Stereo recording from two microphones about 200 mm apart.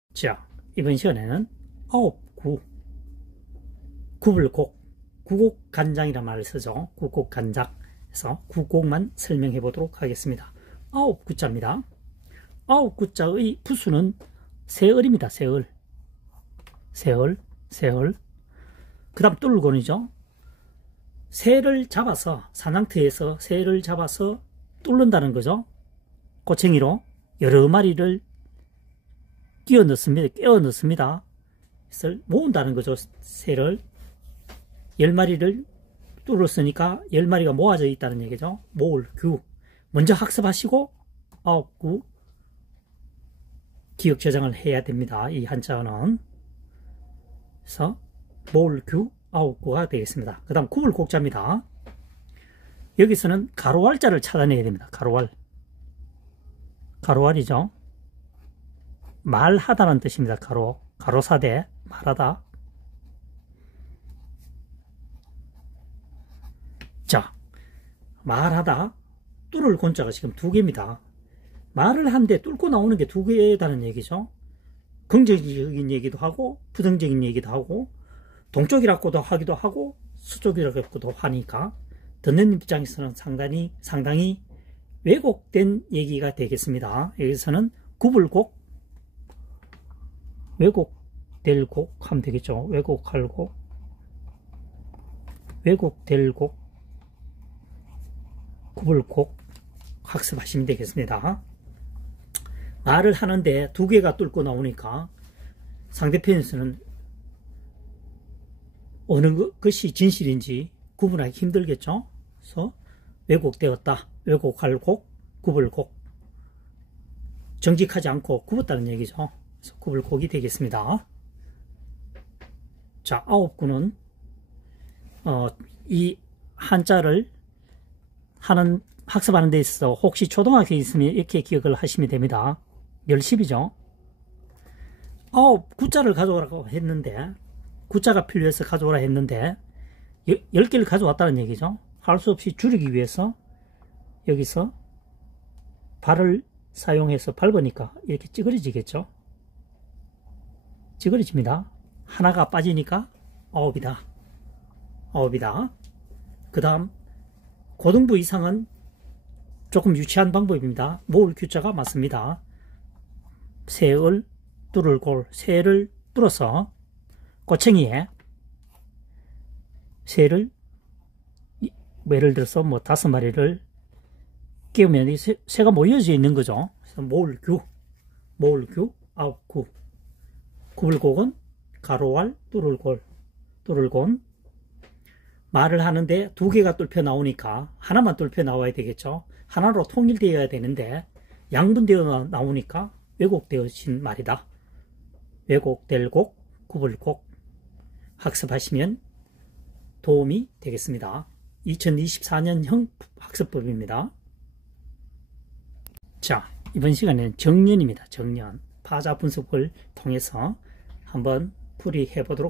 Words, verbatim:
자, 이번 시간에는 아홉구, 구불곡, 구곡간장이란 말을 쓰죠. 구곡간장. 그래서 구곡만 설명해 보도록 하겠습니다. 아홉구자입니다. 아홉구자의 부수는 세을입니다. 세을. 세을, 세을. 그 다음 뚫곤이죠. 새를 잡아서, 사냥터에서 새를 잡아서 뚫는다는 거죠. 꼬챙이로 여러 마리를 끼워 넣습니다. 깨워 넣습니다. 그래서 모은다는 거죠. 새를. 열 마리를 뚫었으니까 열 마리가 모아져 있다는 얘기죠. 모을, 규. 먼저 학습하시고 아홉구 기억 저장을 해야 됩니다. 이 한자어는. 그래서 모을, 규, 아홉구가 되겠습니다. 그 다음 구불곡자입니다. 여기서는 가로알자를 찾아내야 됩니다. 가로알. 가로알이죠. 말하다는 뜻입니다. 가로. 가로사대. 말하다. 자, 말하다. 뚫을 곤자가 지금 두 개입니다. 말을 한데 뚫고 나오는 게 두 개다는 얘기죠. 긍정적인 얘기도 하고 부정적인 얘기도 하고 동쪽이라고도 하기도 하고 서쪽이라고도 하니까 듣는 입장에서는 상당히 상당히 왜곡된 얘기가 되겠습니다. 여기서는 구불곡, 왜곡될 곡 하면 되겠죠. 왜곡할 곡, 왜곡될 곡, 구불곡 학습하시면 되겠습니다. 말을 하는데 두 개가 뚫고 나오니까 상대편에서는 어느 것이 진실인지 구분하기 힘들겠죠. 그래서 왜곡되었다. 왜곡할 곡, 구불곡. 정직하지 않고 굽었다는 얘기죠. 그래서 구불곡이 되겠습니다. 자, 아홉구는 어, 이 한자를 하는 학습하는 데 있어서 혹시 초등학생이 있으면 이렇게 기억을 하시면 됩니다. 열십이죠. 아홉 구자를 가져오라고 했는데 구자가 필요해서 가져오라 했는데 열 개를 가져왔다는 얘기죠. 할 수 없이 줄이기 위해서 여기서 발을 사용해서 밟으니까 이렇게 찌그러지겠죠. 찌그러집니다. 하나가 빠지니까 아홉이다. 아홉이다. 그 다음 고등부 이상은 조금 유치한 방법입니다. 모을 규자가 맞습니다. 새을, 뚫을 골, 새를 뚫어서 꼬챙이에 새를 예를 들어서 뭐 다섯 마리를 끼우면 이 새, 새가 모여져 있는 거죠. 그래서 모을 규, 모을 규, 아홉구. 구불곡은 가로알, 뚫을 골, 뚫을 곤. 말을 하는데 두 개가 뚫혀 나오니까 하나만 뚫혀 나와야 되겠죠. 하나로 통일되어야 되는데 양분되어 나오니까 왜곡되어진 말이다. 왜곡될 곡, 구불곡 학습하시면 도움이 되겠습니다. 이천이십사 년형 학습법입니다. 자, 이번 시간에는 정년입니다. 정년. 파자 분석을 통해서 한번 풀이해 보도록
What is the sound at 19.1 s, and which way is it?
Speech, 65° right (ahead or behind).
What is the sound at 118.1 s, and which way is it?
Speech, 55° right (ahead or behind).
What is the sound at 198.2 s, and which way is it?
Speech, 55° right (ahead or behind).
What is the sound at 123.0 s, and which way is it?
Speech, 60° right (ahead or behind).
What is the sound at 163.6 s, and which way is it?
Speech, 75° right (ahead or behind).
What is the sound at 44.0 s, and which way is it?
Speech, 55° right (ahead or behind).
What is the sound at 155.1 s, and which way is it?
Speech, 60° right (ahead or behind).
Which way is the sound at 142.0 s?
65° right (ahead or behind).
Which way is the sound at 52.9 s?
65° right (ahead or behind).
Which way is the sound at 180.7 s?
50° right (ahead or behind).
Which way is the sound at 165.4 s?
65° right (ahead or behind).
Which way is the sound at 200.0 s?
50° right (ahead or behind).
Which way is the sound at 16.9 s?
65° right (ahead or behind).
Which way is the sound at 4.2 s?
55° right (ahead or behind).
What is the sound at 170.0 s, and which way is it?
Speech, 60° right (ahead or behind).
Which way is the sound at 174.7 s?
60° right (ahead or behind).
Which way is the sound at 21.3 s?
55° right (ahead or behind).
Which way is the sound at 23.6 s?
60° right (ahead or behind).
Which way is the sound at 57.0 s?
70° right (ahead or behind).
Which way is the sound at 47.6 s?
65° right (ahead or behind).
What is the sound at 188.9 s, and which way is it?
Speech, 50° right (ahead or behind).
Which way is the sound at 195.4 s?
55° right (ahead or behind).